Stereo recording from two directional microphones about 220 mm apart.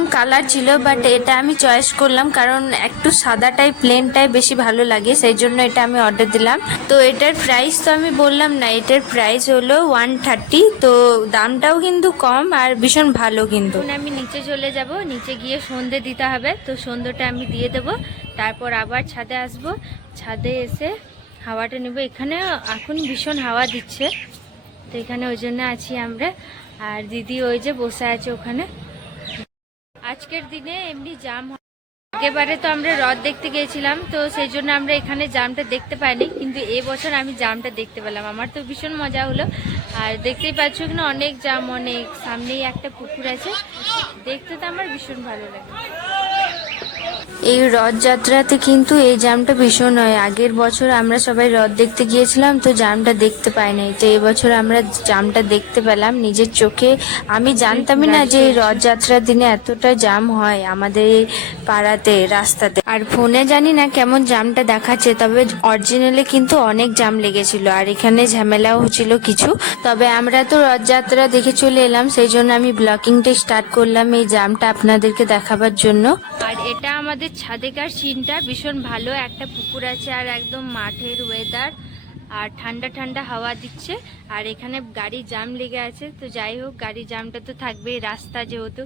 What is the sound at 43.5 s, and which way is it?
Speech, 20° left (ahead or behind).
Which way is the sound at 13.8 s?
5° right (ahead or behind).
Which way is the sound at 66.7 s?
55° left (ahead or behind).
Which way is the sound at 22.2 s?
5° right (ahead or behind).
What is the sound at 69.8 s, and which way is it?
Speech, 50° left (ahead or behind).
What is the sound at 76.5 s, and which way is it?
A woman's voice, centre (ahead or behind).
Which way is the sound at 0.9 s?
55° left (ahead or behind).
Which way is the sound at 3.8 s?
55° left (ahead or behind).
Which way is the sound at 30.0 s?
5° right (ahead or behind).